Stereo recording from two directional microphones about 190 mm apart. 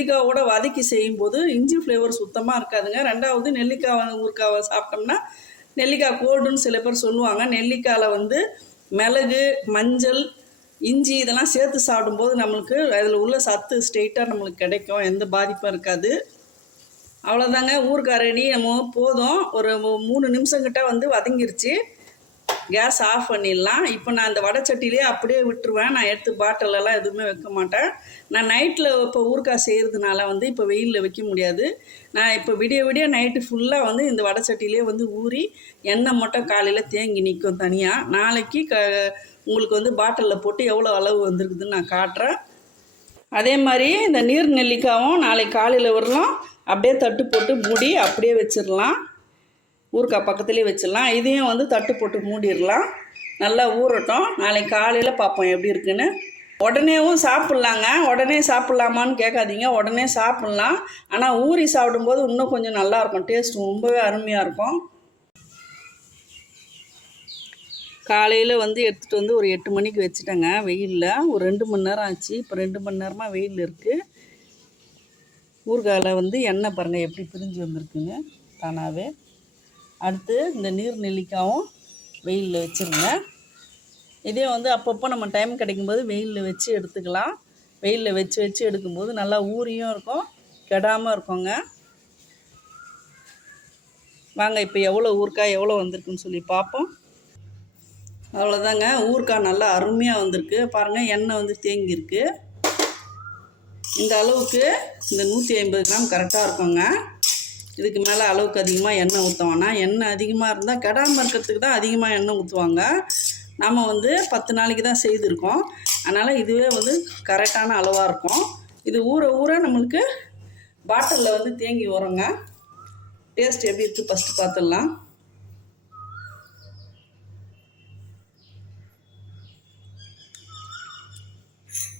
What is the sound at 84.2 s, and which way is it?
Speech, centre (ahead or behind).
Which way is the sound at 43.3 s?
5° left (ahead or behind).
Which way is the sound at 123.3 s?
50° left (ahead or behind).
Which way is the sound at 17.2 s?
45° left (ahead or behind).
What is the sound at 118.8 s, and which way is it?
A woman's voice, 50° left (ahead or behind).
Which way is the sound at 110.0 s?
45° left (ahead or behind).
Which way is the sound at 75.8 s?
5° left (ahead or behind).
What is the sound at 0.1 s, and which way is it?
Speech, 45° left (ahead or behind).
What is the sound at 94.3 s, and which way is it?
Speech, centre (ahead or behind).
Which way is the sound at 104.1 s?
45° left (ahead or behind).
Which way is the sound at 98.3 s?
45° left (ahead or behind).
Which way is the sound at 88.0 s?
5° left (ahead or behind).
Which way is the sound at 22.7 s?
50° left (ahead or behind).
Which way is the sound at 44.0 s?
5° left (ahead or behind).